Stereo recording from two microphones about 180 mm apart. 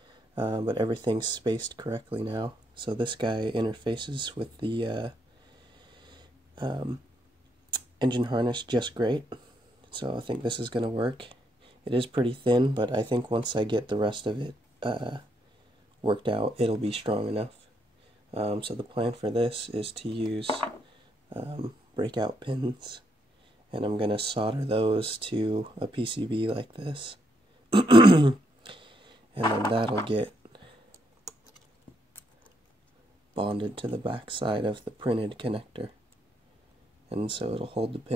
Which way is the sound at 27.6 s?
25° right (ahead or behind).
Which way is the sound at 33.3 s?
30° right (ahead or behind).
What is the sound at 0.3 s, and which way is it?
Speech, 25° right (ahead or behind).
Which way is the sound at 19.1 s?
30° right (ahead or behind).